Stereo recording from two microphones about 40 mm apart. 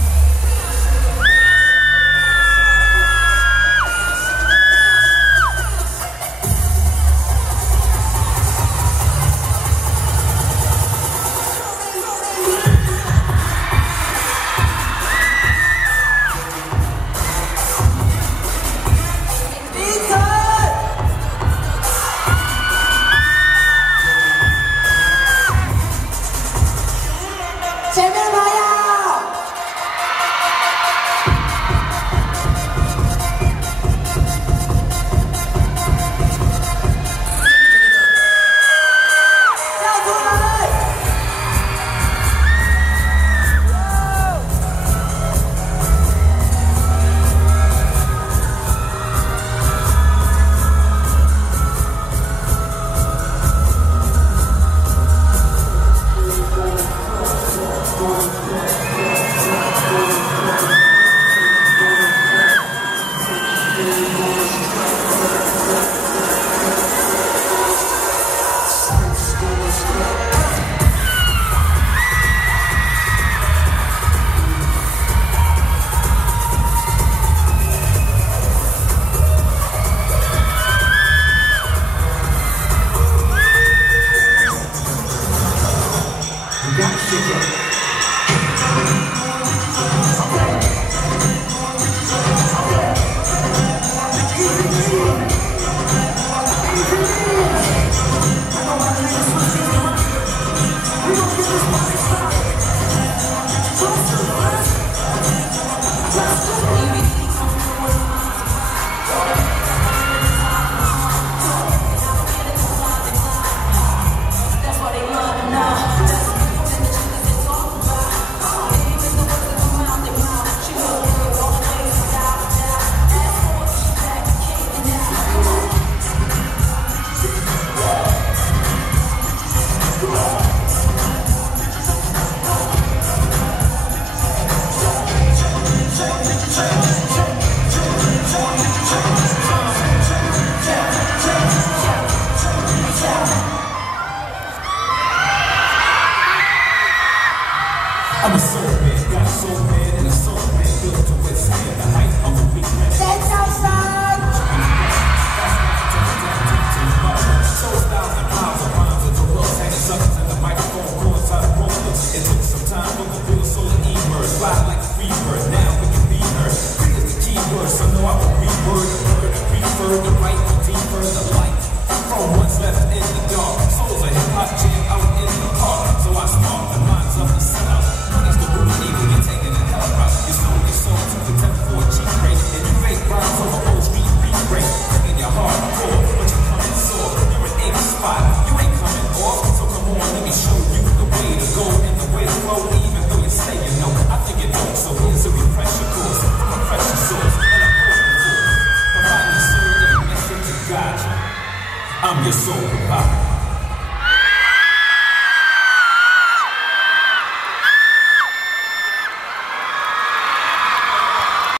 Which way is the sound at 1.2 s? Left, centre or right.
Centre.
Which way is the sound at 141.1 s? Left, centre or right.
Centre.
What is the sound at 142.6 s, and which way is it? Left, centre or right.
Jingle bell, centre.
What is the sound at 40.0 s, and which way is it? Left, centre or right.
Music, centre.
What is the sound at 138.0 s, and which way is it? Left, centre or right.
Music, centre.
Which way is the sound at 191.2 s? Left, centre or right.
Centre.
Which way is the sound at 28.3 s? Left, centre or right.
Right.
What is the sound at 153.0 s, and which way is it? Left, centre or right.
Music, centre.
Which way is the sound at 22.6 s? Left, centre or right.
Centre.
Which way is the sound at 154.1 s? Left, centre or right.
Centre.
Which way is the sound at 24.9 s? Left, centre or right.
Centre.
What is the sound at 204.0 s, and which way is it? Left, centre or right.
Heart sounds, centre.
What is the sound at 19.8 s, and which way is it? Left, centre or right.
Music, centre.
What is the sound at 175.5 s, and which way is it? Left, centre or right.
Music, centre.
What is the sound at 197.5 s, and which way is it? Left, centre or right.
Music, centre.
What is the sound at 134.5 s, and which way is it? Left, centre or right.
Jingle bell, centre.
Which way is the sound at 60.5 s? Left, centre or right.
Centre.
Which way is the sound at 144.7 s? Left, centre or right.
Centre.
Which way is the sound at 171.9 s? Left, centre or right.
Centre.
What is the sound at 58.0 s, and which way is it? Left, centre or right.
Music, centre.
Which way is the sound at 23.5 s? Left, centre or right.
Centre.